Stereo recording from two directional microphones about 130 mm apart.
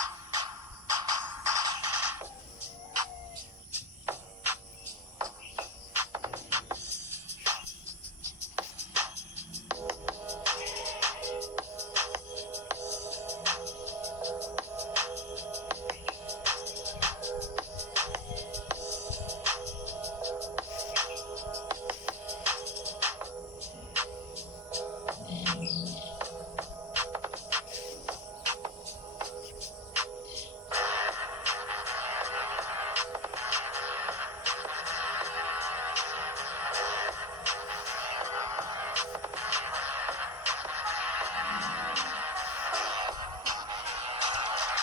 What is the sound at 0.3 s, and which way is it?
Music, 30° right (ahead or behind).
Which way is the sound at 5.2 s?
25° right (ahead or behind).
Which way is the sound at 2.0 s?
15° right (ahead or behind).